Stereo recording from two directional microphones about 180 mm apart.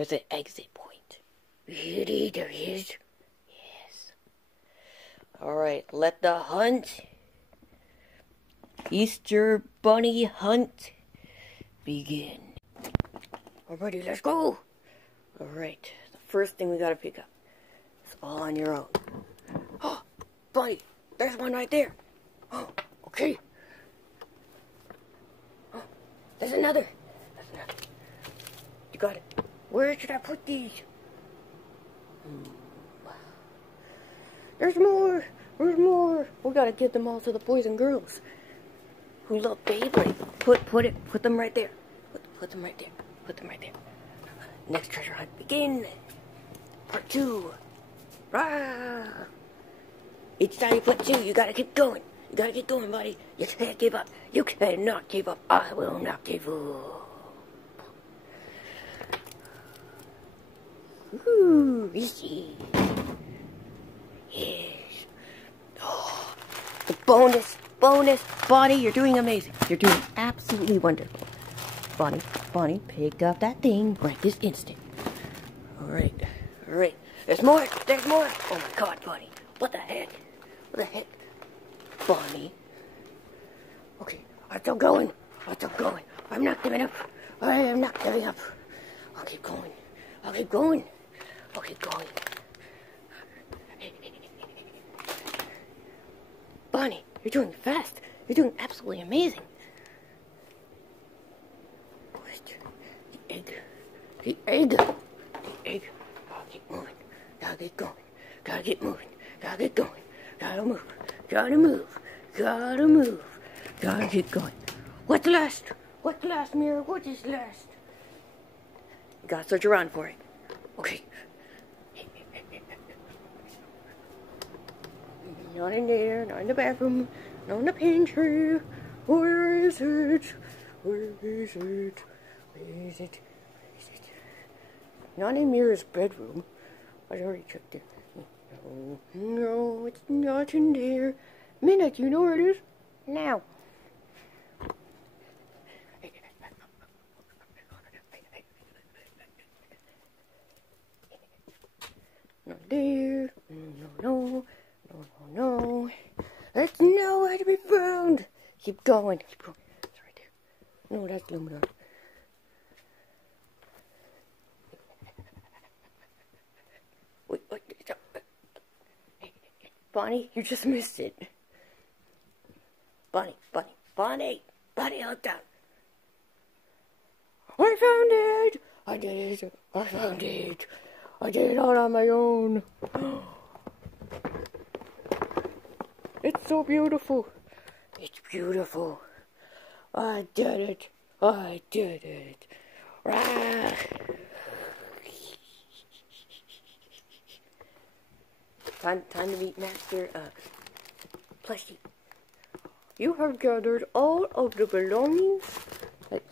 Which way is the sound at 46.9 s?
20° left (ahead or behind).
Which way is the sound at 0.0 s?
Centre (ahead or behind).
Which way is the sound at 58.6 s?
30° left (ahead or behind).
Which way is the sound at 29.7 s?
5° left (ahead or behind).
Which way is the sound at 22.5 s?
Centre (ahead or behind).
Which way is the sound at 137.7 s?
20° left (ahead or behind).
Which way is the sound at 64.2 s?
10° left (ahead or behind).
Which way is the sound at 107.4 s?
15° left (ahead or behind).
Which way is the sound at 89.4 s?
35° left (ahead or behind).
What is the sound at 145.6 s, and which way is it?
Dog, 10° left (ahead or behind).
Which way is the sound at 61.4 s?
10° left (ahead or behind).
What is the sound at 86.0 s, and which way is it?
Speech, centre (ahead or behind).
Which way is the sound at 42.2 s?
25° left (ahead or behind).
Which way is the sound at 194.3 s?
35° left (ahead or behind).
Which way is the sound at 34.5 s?
10° left (ahead or behind).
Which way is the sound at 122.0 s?
10° left (ahead or behind).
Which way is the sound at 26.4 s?
25° left (ahead or behind).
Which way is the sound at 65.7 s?
15° left (ahead or behind).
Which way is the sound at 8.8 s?
Centre (ahead or behind).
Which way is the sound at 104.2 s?
20° left (ahead or behind).